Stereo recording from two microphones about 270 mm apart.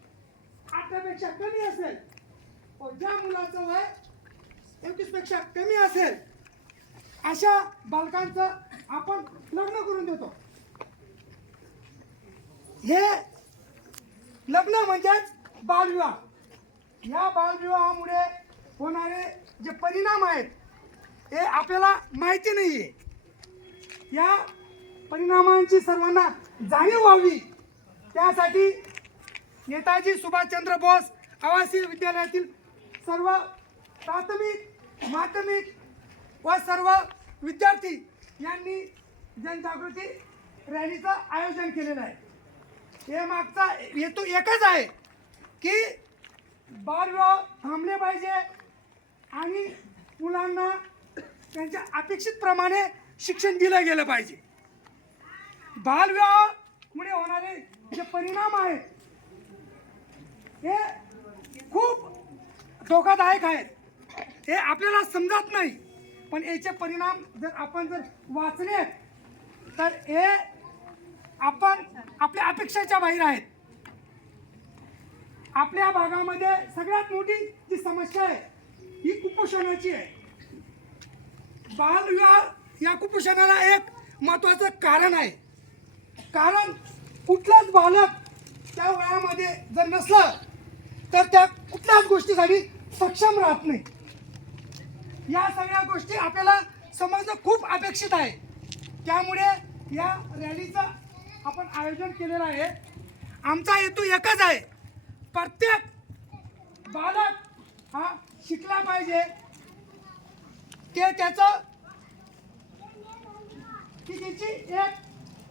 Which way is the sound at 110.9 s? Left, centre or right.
Centre.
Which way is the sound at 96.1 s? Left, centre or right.
Centre.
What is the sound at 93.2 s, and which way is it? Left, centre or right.
A woman's voice, centre.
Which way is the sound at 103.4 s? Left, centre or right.
Centre.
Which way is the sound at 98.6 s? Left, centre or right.
Centre.